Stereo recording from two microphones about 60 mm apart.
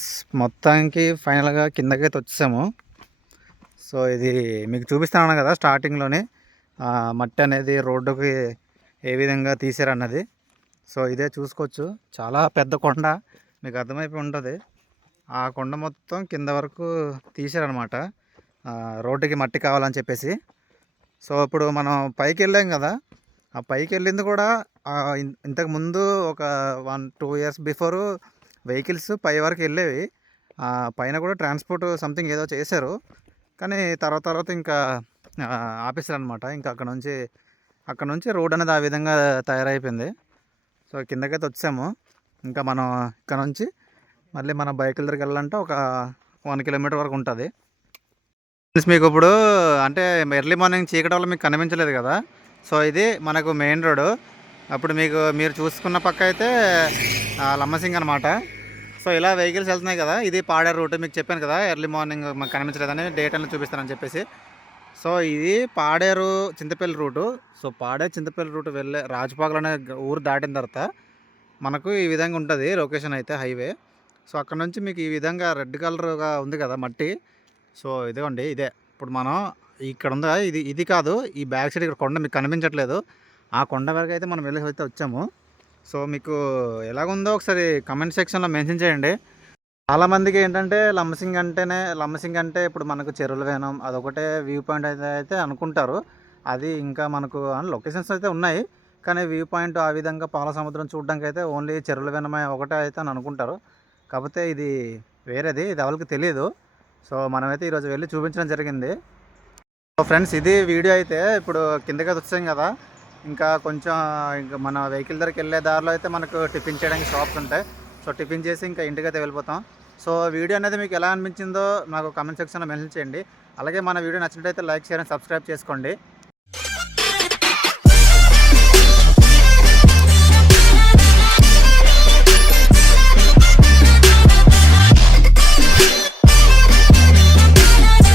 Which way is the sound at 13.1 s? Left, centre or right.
Right.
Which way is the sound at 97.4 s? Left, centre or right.
Right.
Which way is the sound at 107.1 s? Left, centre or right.
Right.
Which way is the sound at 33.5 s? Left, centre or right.
Right.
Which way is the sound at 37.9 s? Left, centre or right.
Right.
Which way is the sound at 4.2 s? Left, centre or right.
Right.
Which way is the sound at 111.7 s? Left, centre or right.
Right.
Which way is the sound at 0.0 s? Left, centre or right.
Right.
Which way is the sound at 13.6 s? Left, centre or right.
Centre.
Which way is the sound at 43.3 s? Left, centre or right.
Right.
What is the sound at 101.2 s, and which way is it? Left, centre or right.
Speech, right.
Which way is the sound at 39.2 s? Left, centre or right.
Centre.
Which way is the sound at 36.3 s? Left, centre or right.
Right.